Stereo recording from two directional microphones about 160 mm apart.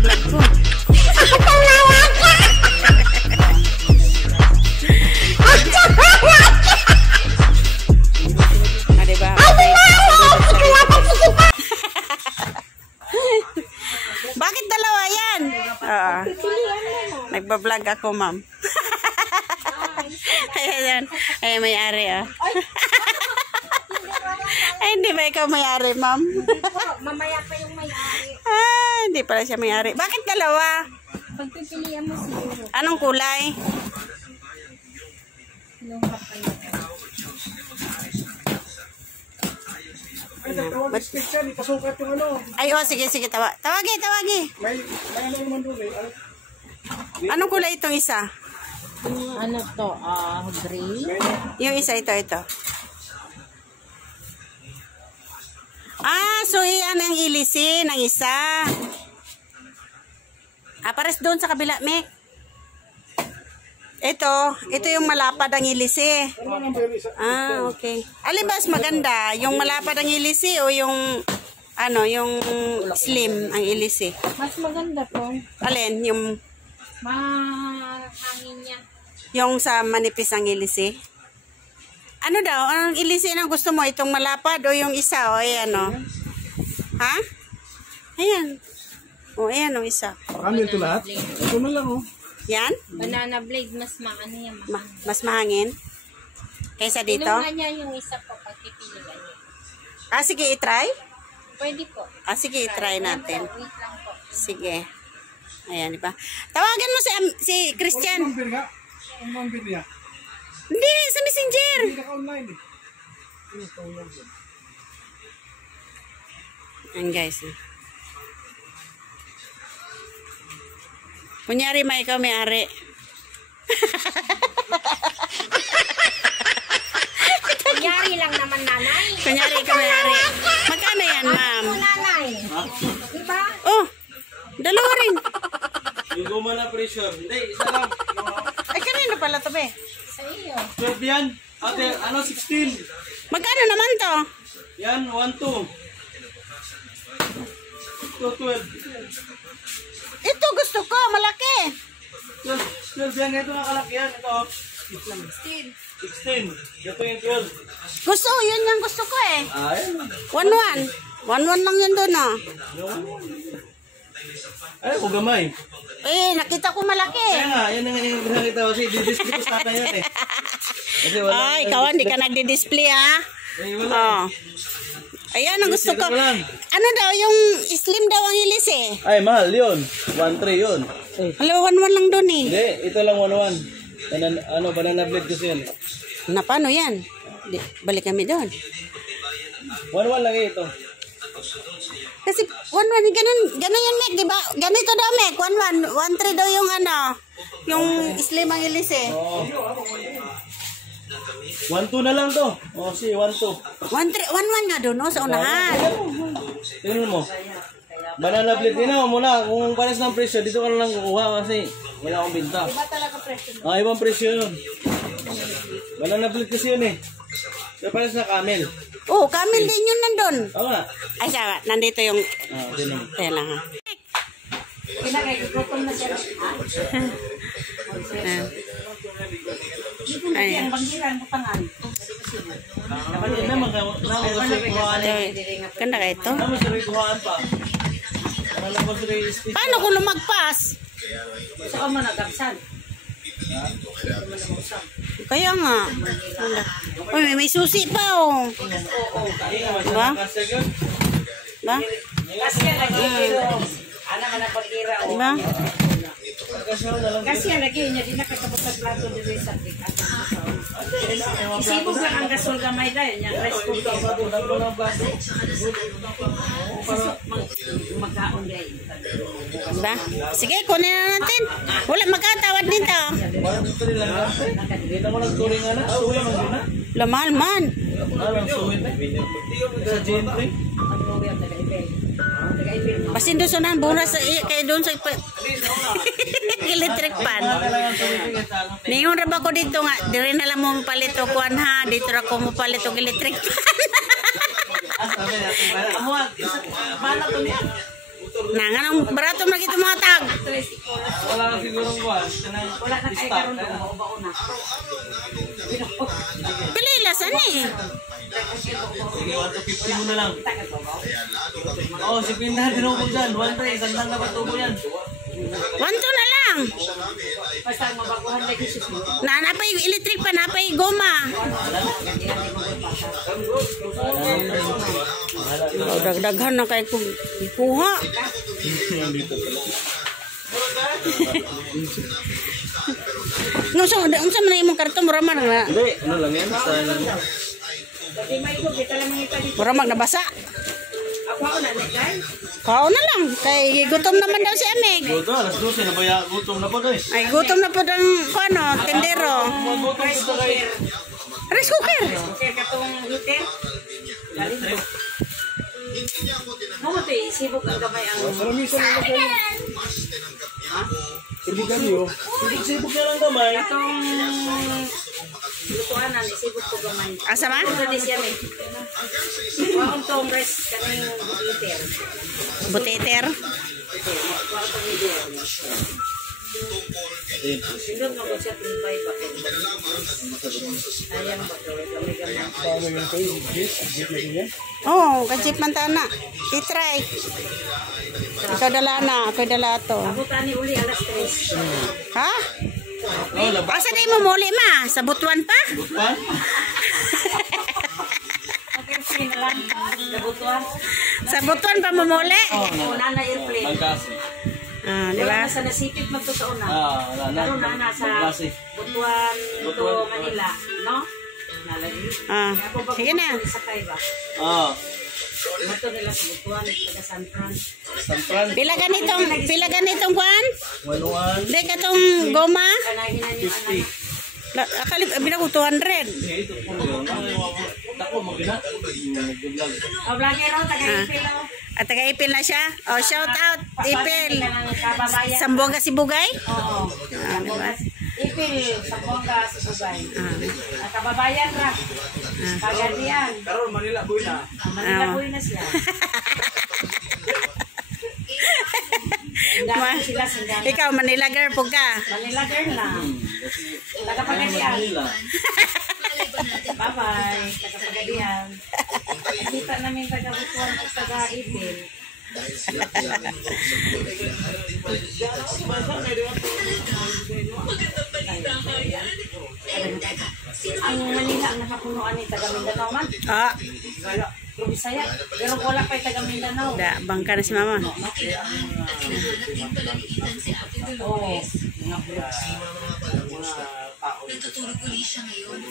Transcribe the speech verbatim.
Bakit dalawa yan? Uh, Nagbablog ako, ma'am. Ayan, ayan, may-ari, ah. Ay, hindi ba ikaw may-ari, ma'am? Hindi po, mamaya pa yung may-ari. Ah, hindi pala siya may-ari. Bakit dalawa? Pagpipilian mo siguro. Anong kulay? Yung kapay. Ay, tawagin special, ipasukat yung ano. Ay, oh, sige, sige, tawa. Tawagi, tawagi. May, may ano naman doon eh. Anong kulay itong isa? Ano to? Ah, uh, gray? Yung isa, ito, ito. Ah, so iyan ang ilisin, ang isa. Ah, pares doon sa kabila, Mek. Ito, ito yung malapad ang ilisi. Ah, okay. Alin ba mas maganda? Yung malapad ang ilisi o yung ano, yung slim ang ilisi? Mas maganda po. Alin? Yung mahangin niya. Yung sa manipis ang ilisi? Ano daw? Anong ilisi ang gusto mo? Itong malapad o yung isa? O ayan o. Ha? Ayan. O ayan o isa. Ano ito lahat? Ito na lang o. Yan? Banana blade, mas maano yan. Ma mas mahangin? Kaysa dito? Inuman niya yung isa po pag pipiligan niya. Ah, sige, itry? Pwede po. Ah, sige, itry natin. Po, wait lang po. Sige. Ayan, diba? Tawagan mo si, um, si Christian. Ano ang niya? Hindi, sa messenger. Hindi ka online eh. Ayan guys. Eh. Kunyari may ikaw may ari. Kunyari lang naman nanay. Kunyari ikaw may ari. Magkano yan, ma'am? Nanay. Diba? Oh, dalawa rin. Yung guma na pressure. Hindi, isa lang. Ay, kanino pala ito, be? Sa iyo. twelve yan. Ate, ano, sixteen. Magkano naman to? Yan, one two. two twelve. Ito gusto ko, malaki. twelve yan, ito nakalaki yan. Ito, sixteen. sixteen. Ito yung twelve. Gusto, yun yung gusto ko eh. one one. one one lang yun doon ah. Ay, o gamay. Eh, nakita ko malaki. Kaya nga, yan ang nakita ko. Kasi di-display ko sana yan eh. Ay, ikaw hindi ka nagdi-display ha. Ay, wala. Oh. Ayan, ang gusto ko. Ano daw, yung slim daw ang ilis eh. Ay, mahal yun. one three yun. Hello, one one lang doon eh. Hindi, ito lang one one. Ano, banana blade kasi yun. Na, paano yan? Balik kami doon. one one lang ito. Kasi one one, ganun, ganun yan, Mek, diba? Ganito daw, Mek. one one, one three daw yung ano, yung slim ang ilis eh. Oo. one two na lang to. O, si one two. one three, one one nga doon, no? Sa unahan. Tingnan mo. Banana blade din ako muna. Kung pares ng presyo, dito ka na lang kukuha kasi wala akong binta. Iba talaga presyo. Ah, ibang presyo yun. Banana blade kasi yun eh. Pero pares na camel. Oh, camel din yun nandun. Oo nga. Ay, sawa. Nandito yung... Ah, din naman. Kaya lang ha. Kinakikutong na siya. Ah. Ay. Ganda ka ito? Paano kung lumagpas? Saan mo nagkapsan? Kaya nga. Uy, may, may susi pa oh. Diba? Diba? Diba? Kasi lagi niya din nakatapos sa plato dito sa tikas. Isipog lang ang gasol gamay dahil niya rice cooker. Magkaon dahil. Diba? Sige, kunin na natin. Wala, magkatawad dito. Lamal man. Pasin doon sa nang bunas kaya doon sa electric pan. Ningon ra ba ko dito nga, dire na lang mo palit og kuan ha, dito ra ko mo palit og electric pan. Nah, nganong barato na kita mga tag. Wala siguro kuan, wala na kay karon do bauna. Pili lasan eh. Sige, one fifty mo na lang. Oh, si Pinda din ako dyan. one three, sandang na patubo yan. one two na lang. Basta mabaguhan lagi siya. Na, napay electric pa, napay goma. Oh, dagdaghan na kay kuha. Ngusong, ngusong man na imong karton, mura man na. Hindi, ano lang yan, basta lang. Mura mag nabasa. Kao na lang, kay gutom naman daw si Amig. Gutom, alas dose na ba gutom na po guys? Ay, gutom na po ang ano, tendero. Rice cooker. Rice cooker? Rice cooker katong heater. Electric. Mo mo tay sibuk ang gamay ang. Salamisan na lang. Ha? Sibukan yo. Sibuk na lang gamay. Katong lutuan na sibuk ko gamay. Asa man? Dili siya ni. Wa untong rice kaning heater. Buteter. Sindot na ko siya tumbay pa. Ayang ba oh, kajip man ta na. I-try. Ikaw dala na, ako dala to. Ako tani uli alas tres. Ha? Asa na mo muli ma? Sa butuan pa? Butuan? Sa butuan pa mo muli? Oo, na airplane. Ah, di ba? Sa nasipit man to sa una. Ah, wala na. Na sa Butuan to Manila, no? Nalagi. Ah. Sige na. Ah. Mato nila sa Butuan taga San Fran. San Fran. Pila ganitong, pila ganitong kuan? one one. Dek katong goma? fifty. Akali bina ko two hundred. Dako mo gina. Oh, vlogger ro taga Ipil. At taga Ipil na siya. Oh, shout out Ipil. Sambonga Sibugay? Oo. Ipil Sambonga Sibugay. Ah, kababayan ra. Pagadian. Karon Manila boy na. Manila boy na siya. Ma sila sila. Ikaw Manila girl po ka. Manila girl na. Taga Pagadian. Bye-bye. Taga Pagadian. Kita namin taga Butuan at taga Ipil. Ang Manila ang nakapunuan ni taga Mindanao man. Ah. Bisaya, pero wala pa taga Mindanao. Da, bangka na si mama. Oh,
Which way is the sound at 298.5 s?
5° right (ahead or behind).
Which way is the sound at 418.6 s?
20° right (ahead or behind).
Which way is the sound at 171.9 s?
20° right (ahead or behind).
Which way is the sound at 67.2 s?
Centre (ahead or behind).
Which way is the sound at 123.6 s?
5° right (ahead or behind).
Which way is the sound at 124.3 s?
25° right (ahead or behind).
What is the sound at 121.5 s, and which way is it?
A man's voice, 5° right (ahead or behind).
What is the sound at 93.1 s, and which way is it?
Speech, 90° right.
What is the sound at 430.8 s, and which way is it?
Speech, 5° right (ahead or behind).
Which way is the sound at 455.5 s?
10° right (ahead or behind).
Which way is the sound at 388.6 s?
25° right (ahead or behind).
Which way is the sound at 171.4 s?
40° right (ahead or behind).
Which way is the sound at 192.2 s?
20° right (ahead or behind).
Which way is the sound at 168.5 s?
10° right (ahead or behind).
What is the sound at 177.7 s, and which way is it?
Speech, 35° left (ahead or behind).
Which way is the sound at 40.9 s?
15° left (ahead or behind).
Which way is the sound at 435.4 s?
10° right (ahead or behind).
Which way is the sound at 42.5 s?
5° right (ahead or behind).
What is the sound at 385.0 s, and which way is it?
Speech, 10° right (ahead or behind).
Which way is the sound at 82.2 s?
10° left (ahead or behind).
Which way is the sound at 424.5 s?
10° right (ahead or behind).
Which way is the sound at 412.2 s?
20° right (ahead or behind).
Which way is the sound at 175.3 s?
10° right (ahead or behind).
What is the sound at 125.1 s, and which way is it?
Snicker, centre (ahead or behind).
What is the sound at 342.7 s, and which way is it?
A woman's voice, 30° right (ahead or behind).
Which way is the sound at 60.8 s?
15° left (ahead or behind).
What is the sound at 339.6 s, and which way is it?
Speech, 15° right (ahead or behind).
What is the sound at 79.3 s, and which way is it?
Speech, 15° right (ahead or behind).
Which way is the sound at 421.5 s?
30° right (ahead or behind).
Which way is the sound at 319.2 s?
10° right (ahead or behind).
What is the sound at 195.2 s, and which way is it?
A child's voice, 15° left (ahead or behind).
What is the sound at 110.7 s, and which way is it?
A woman's voice, 10° right (ahead or behind).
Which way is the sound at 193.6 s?
25° left (ahead or behind).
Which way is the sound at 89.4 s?
5° right (ahead or behind).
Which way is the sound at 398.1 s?
15° right (ahead or behind).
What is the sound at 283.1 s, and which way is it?
Speech, 10° right (ahead or behind).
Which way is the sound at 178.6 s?
20° right (ahead or behind).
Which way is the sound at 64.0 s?
10° right (ahead or behind).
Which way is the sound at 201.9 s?
5° left (ahead or behind).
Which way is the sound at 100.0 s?
10° right (ahead or behind).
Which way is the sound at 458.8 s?
10° right (ahead or behind).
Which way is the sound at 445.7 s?
15° right (ahead or behind).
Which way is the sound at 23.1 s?
5° right (ahead or behind).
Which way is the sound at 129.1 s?
Centre (ahead or behind).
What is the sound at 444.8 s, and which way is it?
Speech, 5° right (ahead or behind).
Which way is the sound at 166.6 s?
5° left (ahead or behind).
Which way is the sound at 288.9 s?
10° right (ahead or behind).